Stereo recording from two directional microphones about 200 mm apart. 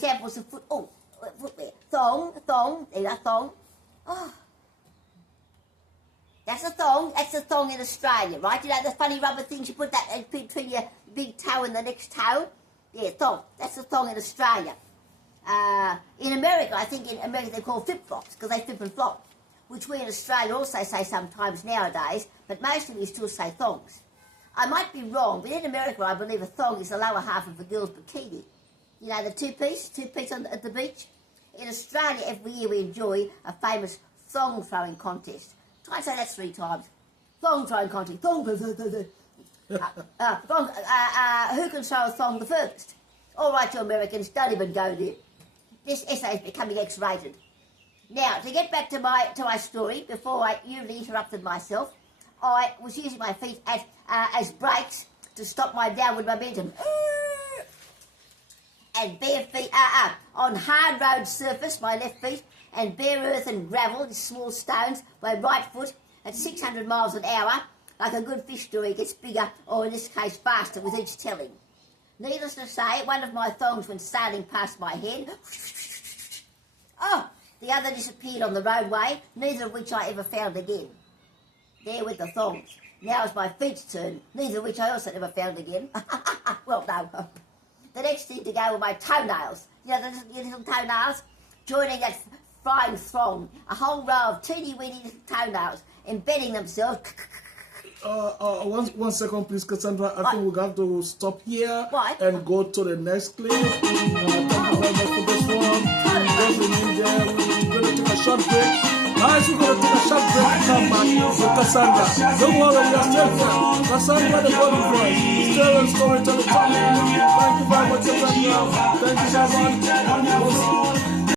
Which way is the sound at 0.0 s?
15° left (ahead or behind).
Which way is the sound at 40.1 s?
15° left (ahead or behind).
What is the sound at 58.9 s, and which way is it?
A woman's voice, 15° left (ahead or behind).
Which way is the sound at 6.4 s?
15° left (ahead or behind).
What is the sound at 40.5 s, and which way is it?
A woman's voice, 15° left (ahead or behind).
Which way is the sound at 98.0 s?
20° right (ahead or behind).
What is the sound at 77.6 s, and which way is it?
A woman's voice, 15° left (ahead or behind).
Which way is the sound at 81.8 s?
20° left (ahead or behind).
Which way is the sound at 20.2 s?
15° left (ahead or behind).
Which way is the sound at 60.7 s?
15° left (ahead or behind).